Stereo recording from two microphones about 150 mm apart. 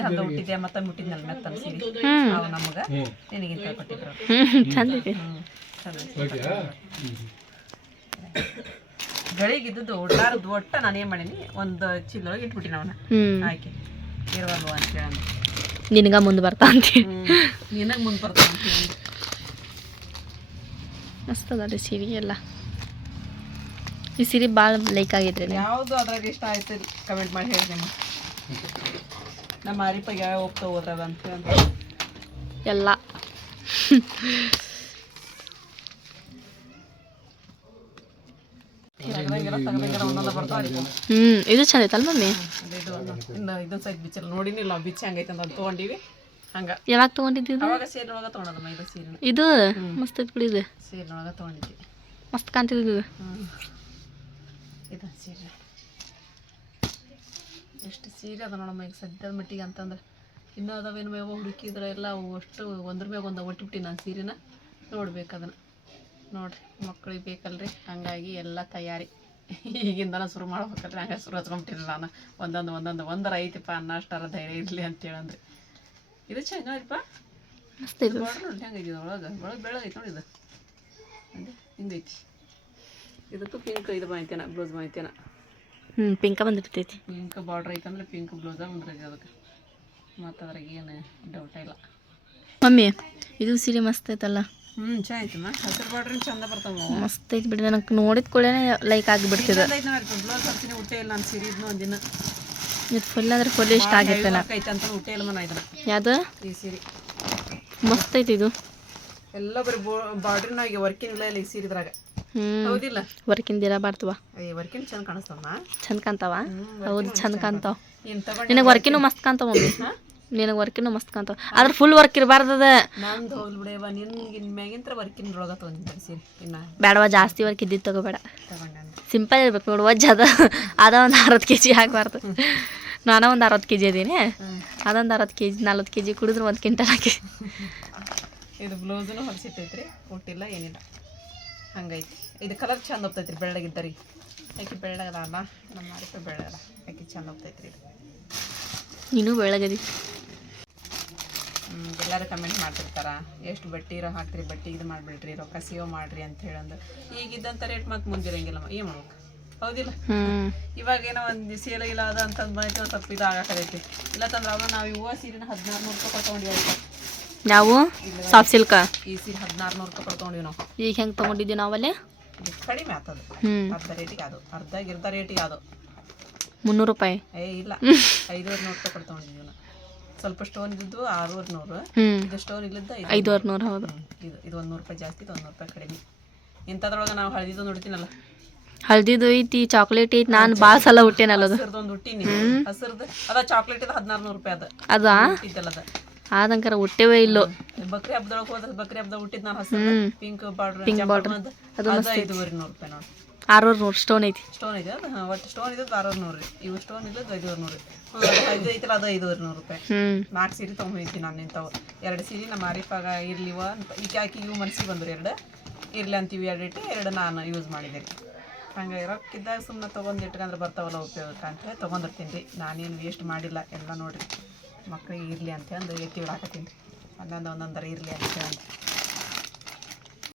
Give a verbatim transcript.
ಹಗ್ಗ ಹುಟ್ಟಿದೆ ಮತ್ತೆ ಮುಟ್ಟಿದ್ನಲ್ಲ ಮೆತ್ತನ ಸೀರೆ ಅವು ನಮಗೆ ನಿನಗಿಂತ ಕೊಟ್ಟಿದ್ರು. ಚಂದ ಇದೆ. ಗಳಿಗಿದ್ದು ಒಡ್ಲಾರದು ಒಟ್ಟ ನಾನೇನ್ ಮಾಡೀನಿ ಒಂದು ಚೀಲೊಳಗೆ ಇಟ್ಬಿಟ್ಟಿನ ಅವನ ಆಯ್ಕೆ ಇರುವಲ್ವ ಅಂತ ಹೇಳಿ ನಿನಗ ಮುಂದೆ ಬರ್ತಾ ಅಂತ ನಿನಗ ಮುಂದೆ ಬರ್ತಾ ಅಂತ ಹೇಳಿ ಮಸ್ತ್ ಅದ ಸೀರೆ ಎಲ್ಲ. ಈ ಸೀರೆ ಭಾಳ ಲೈಕ್ ಆಗಿದ್ರಿ. ಯಾವುದು ಅದ್ರಾಗ ಇಷ್ಟ ಆಯ್ತು ಕಮೆಂಟ್ ಮಾಡಿ ಹೇಳ್ತೀನಿ. ನಮ್ಮ ಆರಿಪಾಗ ಯಾವ ಹೋಗ್ತಾ ಹೋದ್ರಾಗ ಅಂತ ಎಲ್ಲ ಹ್ಮ್ ಇದು ಚಂದ ಐತಲ್ಲ ಮಮ್ಮಿ. ಇದೊಂದು ಸೈಡ್ ಬಿಚ್ಚಲ್ಲ ನೋಡಿನಿಲ್ಲ ಬಿಚ್ಚ ಹಂಗೈತೆ ಅಂತ ತೊಗೊಂಡಿವಿ. ಹಂಗ ಯಾವಾಗ ತೊಗೊಂಡಿದ್ದು? ಅವಾಗ ಸೀರೆನೊಳಗ ತೊಗೊಂಡದಮ್ಮ ಇದು ಸೀರೆ. ಇದು ಮಸ್ತ್ ಐತಿ ಬಿಡಿ. ಇದು ಸೀರೆನೊಳಗ ತೊಗೊಂಡಿದ್ವಿ ಮಸ್ತ್ ಕಾಣ್ತಿದ್ದು. ಇದು ಸೀರೆ ಎಷ್ಟು ಸೀರೆ ಅದ ನೋಡಮ್ಮ ಈಗ ಸದ್ಯದ ಮಟ್ಟಿಗೆ ಅಂತಂದ್ರೆ. ಇನ್ನೂ ಅದಾವೇನು ಮೇವ ಹುಡುಕಿದ್ರೆ ಎಲ್ಲ ಅವು ಅಷ್ಟು ಒಂದ್ರ ಮ್ಯಾಗ ಒಂದು ಒಟ್ಟಿಬಿಟ್ಟು ನಾನು ಸೀರೆನ ನೋಡ್ಬೇಕು ಅದನ್ನು. ನೋಡಿರಿ ಮಕ್ಕಳಿಗೆ ಬೇಕಲ್ರಿ, ಹಂಗಾಗಿ ಎಲ್ಲ ತಯಾರಿ ಈಗಿಂದನ ಶುರು ಮಾಡ್ಬೇಕಲ್ರಿ. ಹಂಗೆ ಶುರು ಹಚ್ಕೊಂಬಿಟ್ಟಿರಲ್ಲ ನಾನು ಒಂದೊಂದು ಒಂದೊಂದು ಒಂದರ ಐತಿಪ್ಪ ಅನ್ನ ಅಷ್ಟಾರ ಧೈರ್ಯ ಇರಲಿ ಅಂತೇಳಂದ್ರೆ. ಇದು ಚೆನ್ನಾಗಿಪ್ಪ ನೋಡಿ ಹೆಂಗೈತಿ ಒಳಗೆ ಒಳಗೆ ಬೆಳಗೈತಿ ನೋಡಿ. ಇದು ಅದೇ ಹಿಂಗೈತಿ. ಇದಕ್ಕೂ ಪಿಂಕ್ ಇದು ಮಾಹಿತಿನ ಬ್ಲೌಸ್ ಮಾಹಿತಿನ ಹ್ಞೂ pink ಬಂದಿರ್ತೈತಿ. Pink border ಐತಂದ್ರೆ pink blouse ಬಂದಿರ್ತೈತಿ ಅದಕ್ಕೆ. ಮತ್ತು ಅದ್ರಾಗ ಏನು ಡೌಟ ಇಲ್ಲ. ಮಮ್ಮಿ ಇದು ಸೀರೆ ಮಸ್ತ್ ಐತಲ್ಲ. ಹ್ಞೂ ಚೆನ್ನಾಗಿತ್ತಮ್ಮ. ಹಸಿರು ಬಾರ್ಡ್ರ್ ಚಂದ ಬರ್ತಾವ ಮಸ್ತ್ ಐತಿ ಬಿಡಿ. ನನಗೆ ನೋಡಿದ ಕೂಡಲೇ ಲೈಕ್ ಆಗಿಬಿಡ್ತಿದೆ. ಬ್ಲೌಸ್ ಹಚ್ಚಿನ ಹುಟ್ಟೆ ಇಲ್ಲ ನಾನು ಸೀರೆ ಇದನ್ನು ಒಂದಿನ ಇದು ಫುಲ್ ಅಂದ್ರೆ ಫುಲ್ ಇಷ್ಟ ಆಗೈತೆ ಐತೆ ಅಂತ ಹುಟ್ಟೆ ಇಲ್ಲ ಮನ ಇದನ್ನ. ಯಾವುದು ಈ ಸೀರೆ ಮಸ್ತ್ ಐತಿ. ಇದು ಎಲ್ಲ ಬರೀ ಬಾರ್ಡ್ರಿನಾಗೆ ವರ್ಕಿಂಗ್ ಇಲ್ಲ ಈ ಸೀರೆ ಇದ್ರಾಗ. ಹೌದಿಲ್ಲ ವರ್ಕಿಂದ ದಿನ ಬರ್ತವ. ವರ್ಕಿನ್ ಚಂದ ಕಾಣಿಸ್ತಮ್ಮ. ಚಂದ ಕಾಣ್ತಾವ. ಹೌದು ಚಂದ ಕಾಣ್ತಾವ. ನಿನಗೆ ವರ್ಕಿನೂ ಮಸ್ತ್ ಕಾಣ್ತಾವ ಮಮ್ಮಿ. ನಿನಗೆ ವರ್ಕಿನೂ ಮಸ್ತ್ ಕಾಣ್ತಾವ. ಆದ್ರೆ ಫುಲ್ ವರ್ಕ್ ಇರಬಾರ್ದದ. ನಂದು ಹೌದು ಬಿಡವ ನಿನ್ಗೆ ಮ್ಯಾಗಿಂತ್ರ ವರ್ಕಿನ ಒಳಗೆ ತೊಗೊಂಡಿದ್ದೆ ಸೀರೆ. ಇನ್ನು ಬೇಡವ ಜಾಸ್ತಿ ವರ್ಕ್ ಇದ್ದಿದ್ದು ತಗೋಬೇಡ. ಸಿಂಪಲ್ ಇರ್ಬೇಕು ನೋಡು. ವಜ್ಜ ಅದ ಅದ ಒಂದು ಅರವತ್ತು ಕೆ ಜಿ ಆಗಬಾರ್ದು. ನಾನು ಒಂದು ಅರವತ್ತು ಕೆ ಜಿ ಅದೀನಿ. ಅದೊಂದು ಅರವತ್ತು ಕೆ ಜಿ ನಲ್ವತ್ತು ಕೆ ಜಿ ಕುಡಿದ್ರೆ ಒಂದು ಕ್ವಿಂಟಲ್ ಹಾಕಿ. ಇದು ಬ್ಲೌಸೂ ಹೊಲಿಸಿಟ್ಟೈತ್ರಿ ಕೊಟ್ಟಿಲ್ಲ ಏನಿಲ್ಲ ಹಂಗೈತಿ. ಇದು ಕಲರ್ ಚಂದ ಹೋಗ್ತೈತ್ರಿ ಬೆಳ್ಳಗಿದ್ದರಿ. ಆಕೆ ಬೆಳ್ಳಗದ ಅಲ್ಲ ನಮ್ಮ ಮಾರಿಪ ಬೆಳ್ಳಗದ ಆಕೆ ಚಂದ ಹೋಗ್ತೈತ್ರಿ. ಇದು ನೀನು ಬೆಳ್ಳಗದಿ. ಹ್ಞೂ ಎಲ್ಲರೂ ಕಮೆಂಟ್ ಮಾಡ್ತಿರ್ತಾರ ಎಷ್ಟು ಬಟ್ಟೆ ಇರೋ ಹಾಕ್ತಿರಿ ಬಟ್ಟೆ ಇದು ಮಾಡಿಬಿಡ್ರಿ ರೊಕ್ಕ ಸೇವ್ ಮಾಡಿರಿ ಅಂತ ಹೇಳಂದು. ಈಗಿದ್ದಂಥ ರೇಟ್ ಮತ್ತೆ ಮುಂದಿರಂಗಿಲ್ಲಮ್ಮ ಏನು ಮಾಡ್ಬೇಕು ಹೌದಿಲ್ಲ. ಇವಾಗ ಏನೋ ಒಂದು ಸೇಲ್ ಇಲ್ಲ ಅದ ಅಂತಂದು ಬಂದೈತಿ ಒಂದು ಸ್ವಲ್ಪ ಇದು ಆಗಾಕತೈತಿ. ಇಲ್ಲ ತಂದ್ರೆ ಅವಾಗ ನಾವು ಇವ ಸೀರೆನ ಹದಿನಾರು ನೂರು ರೂಪಾಯಿ ತೊಗೊಂಡಿವಿ. ನಾವು ಸಾಫ್ಟ್ ಸಿಲ್ಕ ಈ ಸೀರೆ ಹದಿನಾರು ನೂರು ರೂಪಾಯಿ ತೊಗೊಂಡಿವಿ ನಾವು. ಈಗ ಹೆಂಗೆ ತೊಗೊಂಡಿದ್ದೀವಿ ನಾವಲ್ಲೇ ಕಡಿಮೆ ಆಗ್ತದೆ. ಅರ್ಧ ರೇಟಿಗೆ ಅದು ಅರ್ಧ ಗಿರ್ಧ ರೇಟಿಗೆ ಅದು ಮುನ್ನೂರು ರೂಪಾಯಿ. ಏ ಇಲ್ಲ ಐದುವರೆ ನೂರು ರೂಪಾಯಿ ತೊಗೊಂಡಿದ್ದೀವಿ ನಾವು. ಸ್ವಲ್ಪ ಸ್ಟೋನ್ ಇದ್ದು ಆರೂವರೆ ನೂರು. ಇದು ಸ್ಟೋನ್ ಇಲ್ಲದ ಐದುವರೆ ನೂರು. ಹೌದು ಇದು ಇದು ಒಂದು ನೂರು ರೂಪಾಯಿ ಜಾಸ್ತಿ ಒಂದು ನೂರು ರೂಪಾಯಿ ಕಡಿಮೆ. ಇಂಥದ್ರೊಳಗೆ ನಾವು ಹಳದಿದ್ದು ನೋಡ್ತೀನಲ್ಲ. ಹಳದಿದು ಐತಿ ಚಾಕ್ಲೇಟ್ ಐತಿ. ನಾನು ಭಾಳ ಸಲ ಹುಟ್ಟೇನಲ್ಲ. ಅದು ಹಸಿರ್ದು ಹುಟ್ಟಿನಿ. ಹಸಿರ್ದು ಅದ ಚಾಕ್ಲೇಟ್ ಇದು ಹದಿನಾರು ನೂರು ರೂಪಾಯಿ. ಅದು ಅದಾ ಇದ್ದಲ್ಲ ಅದು ಆದಂಕರ ಹುಟ್ಟೇವೇ ಇಲ್ಲೋ. ಬಕ್ರಿ ಹಬ್ಬದೊಳಗೆ ಹೋದ ಬಕ್ರಿ ಹಬ್ಬದಾಗ ಹುಟ್ಟಿದ್ ನಾನು ಹಸಿರು ಪಿಂಕ್ ಬಾರ್ಡರ್ ಪಿಂಕ್ ಬಾರ್ಡರ್ ಅದು ಐದುವರೆ ನೂರು ರೂಪಾಯಿ ನೋಡಿ. ಆರೂವರೆ ನೂರು ಸ್ಟೋನ್ ಐತಿ. ಸ್ಟೋನ್ ಐತಿ ಅದು ಒಟ್ಟು ಸ್ಟೋನ್ ಇದ್ದದ್ದು ಆರೂವರೆ ನೂರು ರೀ. ಇವು ಸ್ಟೋನ್ ಇದ್ದದ್ದು ಐದುವರೆ ನೂರು. ಐದು ಐತಿಲ್ಲ ಅದು ಐದುವರೆ ನೂರು ರೂಪಾಯಿ. ನಾಲ್ಕು ಸೀರೆ ತೊಗೊಂಡಿದ್ವಿ ನಾನು ನಿಂತವು. ಎರಡು ಸೀರೆ ನಮ್ಮ ಮಾರಿಪಾಗ ಇರ್ಲಿವ ಈಗ ಹಾಕಿ ಇವು ಮನ್ಸಿಗೆ ಬಂದರು. ಎರಡು ಇರ್ಲಿ ಅಂತೀವಿ ಎರಡು ಇಟ್ಟು ಎರಡು ನಾನು ಯೂಸ್ ಮಾಡಿದೆ ರೀ. ಹಂಗೆ ರೊಕ್ಕಿದ್ದಾಗ ಸುಮ್ಮನೆ ತೊಗೊಂಡು ಇಟ್ಕೊಂಡ್ರೆ ಬರ್ತಾವಲ್ಲ ಉಪಯೋಗಕ್ಕೆ ಅಂತೇಳಿ ತೊಗೊಂಡಿರ್ತೀನಿ ರೀ. ನಾನೇನು ವೇಸ್ಟ್ ಮಾಡಿಲ್ಲ. ಎಲ್ಲ ನೋಡಿರಿ ಮಕ್ಕಳಿಗೆ ಇರಲಿ ಅಂತ ಅಂದು ಎತ್ತಿ ಬಿಡಾಕತ್ತೀನಿ. ಒಂದೊಂದು ಒಂದೊಂದರ ಇರಲಿ ಅಂತ ಹೇಳಿ.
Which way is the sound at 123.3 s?
25° left (ahead or behind).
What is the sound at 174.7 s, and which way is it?
Speech, 45° left (ahead or behind).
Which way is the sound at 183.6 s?
10° right (ahead or behind).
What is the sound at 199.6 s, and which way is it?
Speech, 10° left (ahead or behind).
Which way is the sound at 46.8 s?
5° left (ahead or behind).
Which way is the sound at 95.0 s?
15° left (ahead or behind).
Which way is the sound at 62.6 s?
10° left (ahead or behind).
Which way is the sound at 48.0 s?
15° left (ahead or behind).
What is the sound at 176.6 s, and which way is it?
Speech, centre (ahead or behind).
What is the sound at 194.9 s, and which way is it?
A woman's voice, 5° left (ahead or behind).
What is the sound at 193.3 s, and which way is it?
A woman's voice, 35° left (ahead or behind).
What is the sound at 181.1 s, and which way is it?
Speech, 20° left (ahead or behind).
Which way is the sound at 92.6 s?
10° left (ahead or behind).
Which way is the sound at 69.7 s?
10° left (ahead or behind).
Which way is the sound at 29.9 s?
20° right (ahead or behind).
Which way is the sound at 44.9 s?
60° left (ahead or behind).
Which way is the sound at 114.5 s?
20° left (ahead or behind).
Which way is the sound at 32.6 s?
5° left (ahead or behind).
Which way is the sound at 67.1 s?
10° left (ahead or behind).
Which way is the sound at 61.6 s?
45° left (ahead or behind).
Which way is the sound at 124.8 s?
10° left (ahead or behind).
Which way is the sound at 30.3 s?
10° right (ahead or behind).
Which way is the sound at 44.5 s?
45° left (ahead or behind).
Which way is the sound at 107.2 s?
5° left (ahead or behind).